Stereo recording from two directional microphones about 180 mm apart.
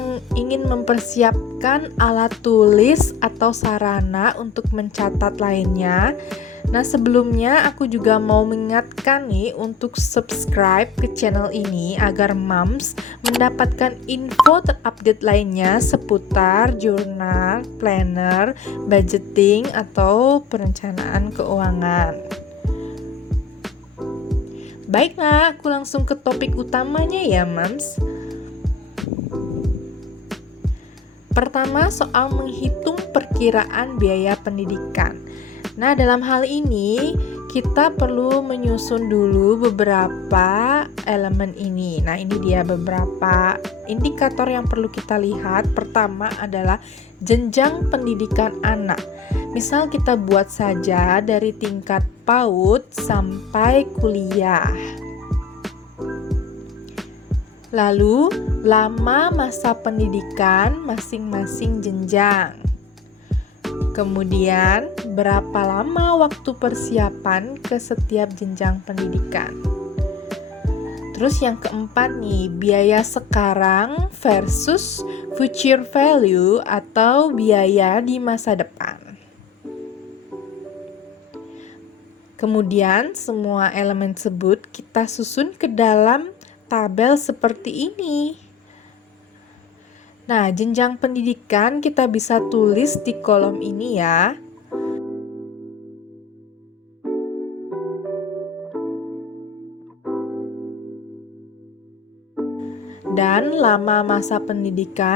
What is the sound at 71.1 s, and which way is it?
Speech, 40° left (ahead or behind).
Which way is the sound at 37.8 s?
40° left (ahead or behind).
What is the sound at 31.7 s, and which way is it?
A woman's voice, 40° left (ahead or behind).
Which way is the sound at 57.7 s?
40° left (ahead or behind).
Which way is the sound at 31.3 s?
45° left (ahead or behind).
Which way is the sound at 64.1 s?
45° left (ahead or behind).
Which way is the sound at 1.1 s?
40° left (ahead or behind).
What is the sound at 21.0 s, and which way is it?
Speech, 40° left (ahead or behind).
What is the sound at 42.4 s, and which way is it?
A woman's voice, 45° left (ahead or behind).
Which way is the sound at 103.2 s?
40° left (ahead or behind).